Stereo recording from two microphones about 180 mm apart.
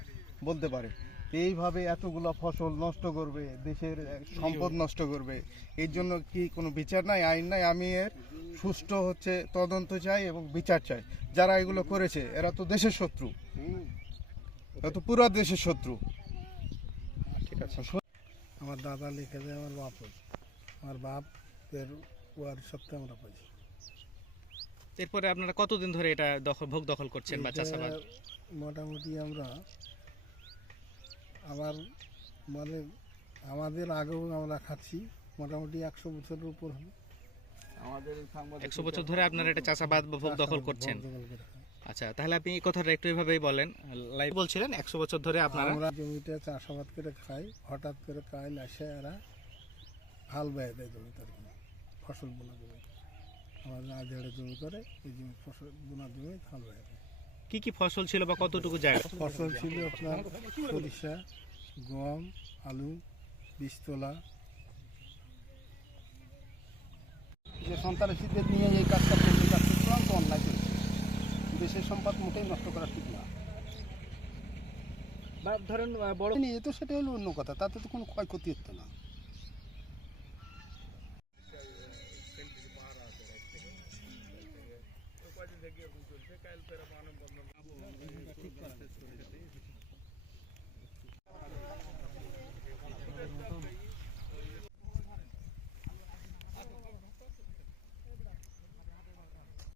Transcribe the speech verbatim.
বলতে পারে। এইভাবে এতগুলো ফসল নষ্ট করবে, দেশের সম্পদ নষ্ট করবে, এর জন্য কি কোনো বিচার নাই, আইন নাই? আমি এর সুষ্ঠু হচ্ছে তদন্ত চাই এবং বিচার চাই। যারা এগুলো করেছে এরা তো দেশের শত্রু, এরা তো পুরো দেশের শত্রু। ঠিক আছে, আমার দাদা লিখে দেয়, আমার বাপ, আমার বাপের ওয়ার সত্ত্বে আমরা পাইছি। এরপরে আপনারা কতদিন ধরে এটা দখল ভোগ দখল করছেন বা চাষাবাদ? মোটামুটি আমরা আবার মানে আমাদের আগেও আমরা খাচ্ছি, মোটামুটি একশো বছরের উপর হবে। আমাদের একশো বছর ধরে আপনারা এটা চাষাবাদ বা ভোগ দখল করছেন। আচ্ছা, তাহলে আপনি এই কথাটা একটু এভাবেই বলেন। লাইভ বলছিলেন একশো বছর ধরে আপনারা আমরা জমিতে চাষাবাদ করে খাই, হঠাৎ করে কাইল আসে এরা হাল বেয়ে দেয় জমিতে, ফসল বোনা জমি আমাদের আজেড়ে জমি করে, এই জমি ফসল বোনা জমি হাল বেয়ে দেয়। কি কি ফসল ছিল বা কতটুকু জায়গা? ফসল ছিল আপনার সরিষা, গম, আলু, বীজতলা। যে সন্ত্রাসীদের নিয়ে এই কাজটা করতে কাজটা চূড়ান্ত অন্যায় করেছে। দেশের সম্পদ মোটেই নষ্ট করা ঠিক না। বা ধরেন বড় নিয়ে তো সেটা হলো অন্য কথা, তাতে তো কোনো ক্ষয়ক্ষতি হতো না।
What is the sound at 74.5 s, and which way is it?
Vehicle, 65° left (ahead or behind).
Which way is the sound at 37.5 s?
30° right (ahead or behind).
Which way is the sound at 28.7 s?
30° left (ahead or behind).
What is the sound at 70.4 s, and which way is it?
Vehicle, 60° left (ahead or behind).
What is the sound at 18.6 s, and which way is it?
Speech, 15° left (ahead or behind).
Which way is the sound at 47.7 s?
15° left (ahead or behind).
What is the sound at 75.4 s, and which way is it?
Speech, 55° right (ahead or behind).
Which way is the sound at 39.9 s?
50° left (ahead or behind).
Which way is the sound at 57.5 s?
60° left (ahead or behind).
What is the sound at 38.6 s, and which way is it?
Speech, 55° left (ahead or behind).